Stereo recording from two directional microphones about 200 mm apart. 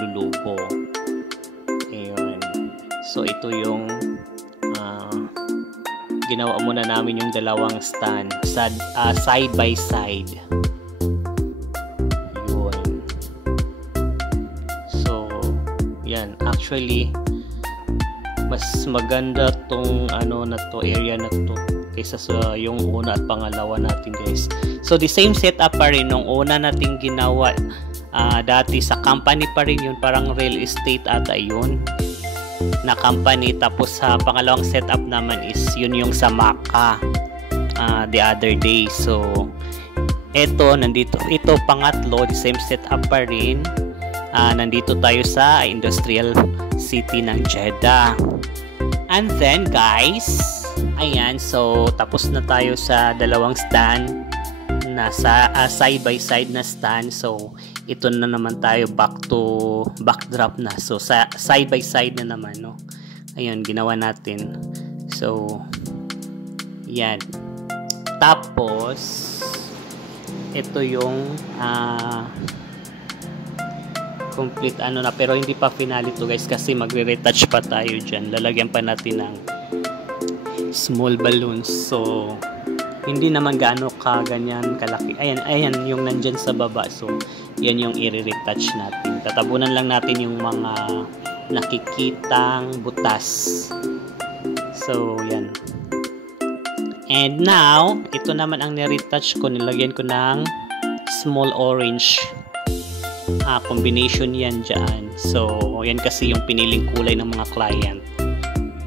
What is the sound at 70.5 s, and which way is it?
Speech, 20° right (ahead or behind).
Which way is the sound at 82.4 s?
Centre (ahead or behind).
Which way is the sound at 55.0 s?
40° right (ahead or behind).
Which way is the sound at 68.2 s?
40° right (ahead or behind).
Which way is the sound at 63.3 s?
45° right (ahead or behind).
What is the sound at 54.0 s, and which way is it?
Music, centre (ahead or behind).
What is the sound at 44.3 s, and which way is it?
Speech, 50° right (ahead or behind).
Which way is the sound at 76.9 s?
40° right (ahead or behind).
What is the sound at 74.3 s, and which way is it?
Speech, 20° right (ahead or behind).